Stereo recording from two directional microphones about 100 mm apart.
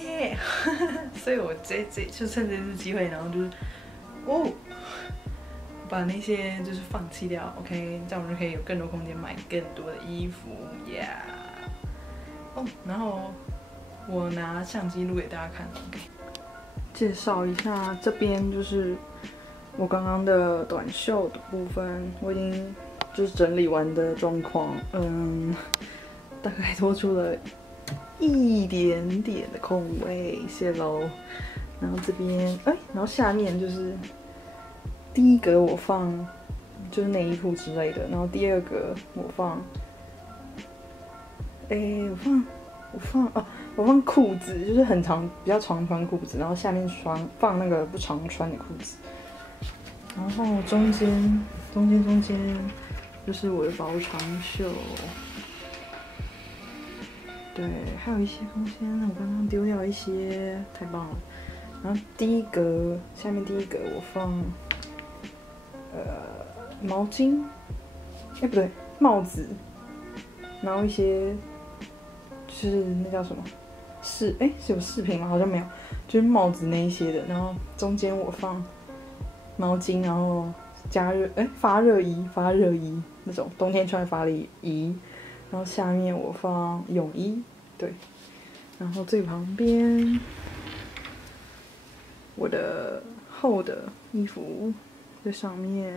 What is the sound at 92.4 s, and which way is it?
A woman's voice, 30° left (ahead or behind).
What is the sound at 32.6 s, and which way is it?
Speech, 30° left (ahead or behind).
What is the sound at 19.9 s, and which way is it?
Speech, 40° left (ahead or behind).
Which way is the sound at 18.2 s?
35° left (ahead or behind).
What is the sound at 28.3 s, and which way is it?
Speech, 30° left (ahead or behind).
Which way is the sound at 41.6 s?
20° left (ahead or behind).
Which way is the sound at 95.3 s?
30° left (ahead or behind).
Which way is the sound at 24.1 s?
5° left (ahead or behind).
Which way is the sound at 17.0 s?
25° left (ahead or behind).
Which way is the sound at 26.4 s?
50° left (ahead or behind).